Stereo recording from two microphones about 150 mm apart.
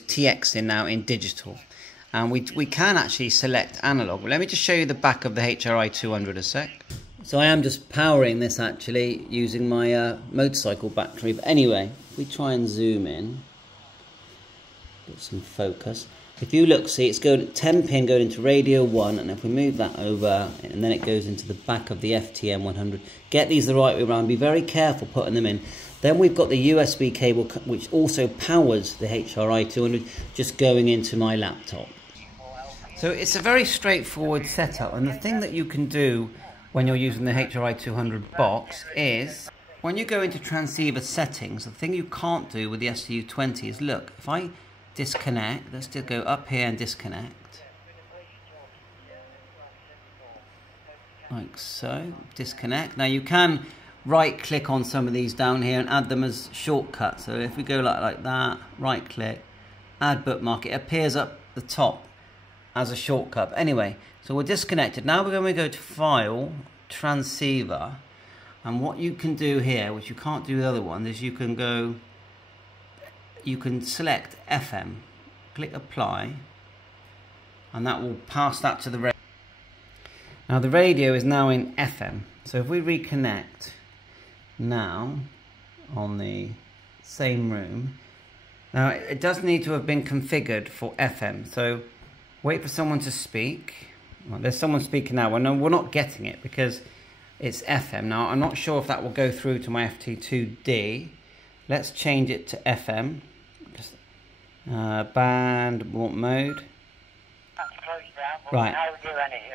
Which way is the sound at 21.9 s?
10° right (ahead or behind).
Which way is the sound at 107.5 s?
10° right (ahead or behind).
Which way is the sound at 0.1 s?
10° right (ahead or behind).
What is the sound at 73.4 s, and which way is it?
Speech, centre (ahead or behind).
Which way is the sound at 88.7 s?
5° right (ahead or behind).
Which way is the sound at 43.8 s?
Centre (ahead or behind).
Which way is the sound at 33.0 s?
10° right (ahead or behind).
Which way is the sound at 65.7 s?
Centre (ahead or behind).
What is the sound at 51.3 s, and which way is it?
Speech, centre (ahead or behind).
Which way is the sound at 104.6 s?
10° right (ahead or behind).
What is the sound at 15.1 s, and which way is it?
Speech, centre (ahead or behind).